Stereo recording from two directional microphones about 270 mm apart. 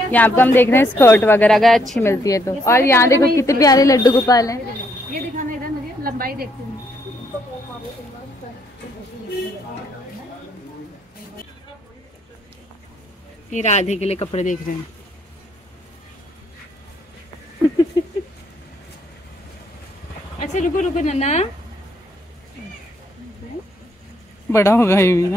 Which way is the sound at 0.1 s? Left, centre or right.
Centre.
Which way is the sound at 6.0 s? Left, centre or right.
Right.